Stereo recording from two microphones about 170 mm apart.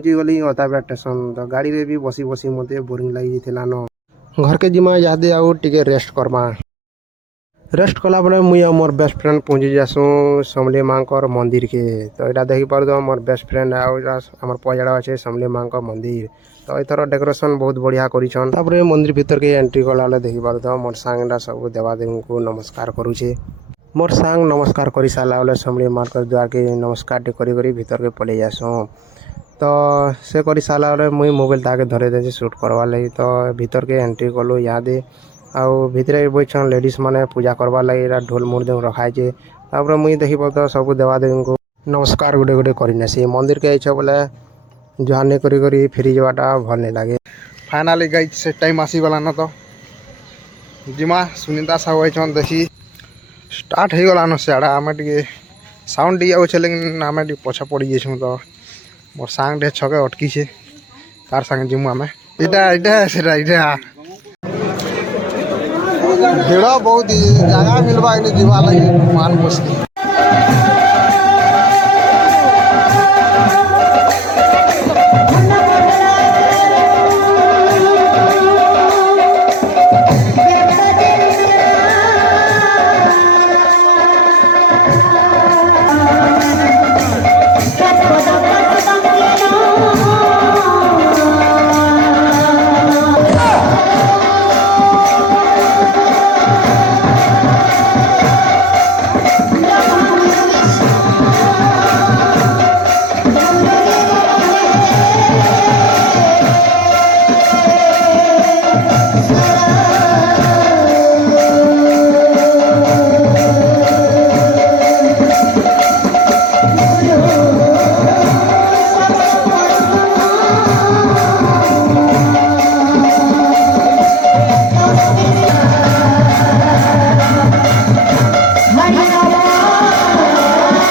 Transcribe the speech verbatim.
गली अता स्टेशन तो गाड़ी रे भी बसी बसी मते बोरिंग लगी थेला न घर के जिमा यादे आउ टिके रेस्ट करबा रेस्ट कला बेले मुई मोर बेस्ट फ्रेंड पहुंची जासु समले मांकर मंदिर के तो एटा देखि पार दो मोर बेस्ट फ्रेंड आउ हमर पजाड़ा আছে समले मांकर मंदिर तो एथर डेकोरेशन बहुत बढ़िया करिछन तापरे मंदिर भीतर के एंट्री कला ले देखि पार दो मोर सांगडा सब देवा देव को नमस्कार करूछे मोर सांग नमस्कार करि साला वाले समले मांकर द्वार के नमस्कार टे करी करी भीतर के पले जासु तो से करी साला वाले मुई मोबाइल ताके धरे दे शूट करवा लगी तो भीतर के एंट्री कलो यादे आउ भितरे बैठन लेडीज माने पूजा करवा लगी ढोल मुर्दंग रखाई छे तापर मुई देखि पतो सब देवादेवी को नमस्कार गुडे गुडे करिना से मंदिर के आइछ बोले जहाने करी करी फेरी जवाटा भल नहीं लागे फाइनली गाइस से टाइम आसी वाला न तो जिमा सुनीता साहब आइछन देखि स्टार्ट हे गला न सेडा हमें टिके साउंड दिया होछ लेकिन हमें टिके पछा पड़ी जेछु तो मोर सांग डे छके अटकी छे तार संग जिमु हमें इटा इटा सेडा इटा भीड़ बहुत जगह मिलवा जीवा लगी मान मुश्किल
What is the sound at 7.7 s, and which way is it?
Speech, 50° right (ahead or behind).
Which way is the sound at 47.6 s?
5° left (ahead or behind).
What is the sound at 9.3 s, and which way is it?
A man's voice, 5° right (ahead or behind).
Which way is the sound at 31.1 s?
15° right (ahead or behind).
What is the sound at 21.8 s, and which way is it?
Speech, 25° right (ahead or behind).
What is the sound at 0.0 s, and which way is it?
A man's voice, 15° right (ahead or behind).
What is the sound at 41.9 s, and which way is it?
Speech, 55° right (ahead or behind).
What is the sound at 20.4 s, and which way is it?
Speech, 25° right (ahead or behind).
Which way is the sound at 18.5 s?
45° right (ahead or behind).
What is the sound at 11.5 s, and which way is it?
A man's voice, 25° right (ahead or behind).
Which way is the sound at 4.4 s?
45° right (ahead or behind).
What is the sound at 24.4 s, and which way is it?
Speech, 40° right (ahead or behind).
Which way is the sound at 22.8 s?
30° right (ahead or behind).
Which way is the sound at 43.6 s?
30° right (ahead or behind).